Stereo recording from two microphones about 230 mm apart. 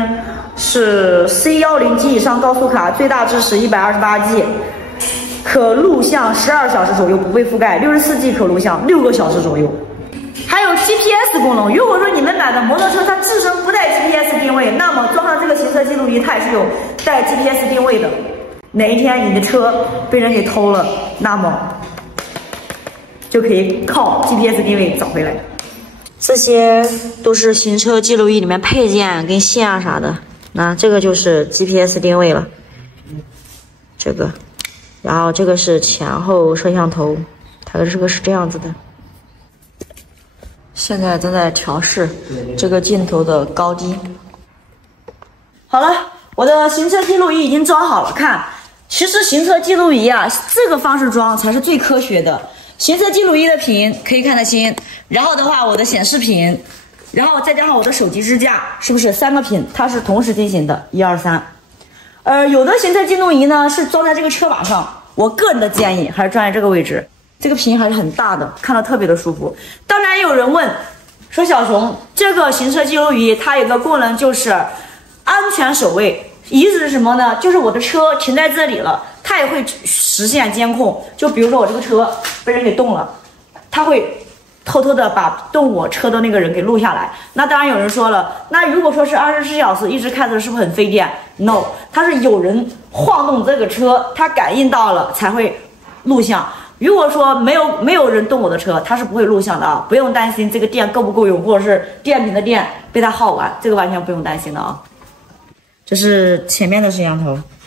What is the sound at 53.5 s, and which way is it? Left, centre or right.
A woman's voice, left.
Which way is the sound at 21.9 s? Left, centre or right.
Centre.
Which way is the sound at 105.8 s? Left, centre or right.
Right.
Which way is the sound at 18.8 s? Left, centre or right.
Centre.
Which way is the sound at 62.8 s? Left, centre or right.
Centre.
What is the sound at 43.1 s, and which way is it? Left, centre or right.
A woman's voice, centre.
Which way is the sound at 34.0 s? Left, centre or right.
Centre.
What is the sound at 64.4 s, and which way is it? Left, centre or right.
A woman's voice, left.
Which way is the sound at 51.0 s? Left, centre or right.
Centre.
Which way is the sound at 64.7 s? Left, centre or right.
Centre.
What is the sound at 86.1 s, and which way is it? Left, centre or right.
A man's voice, centre.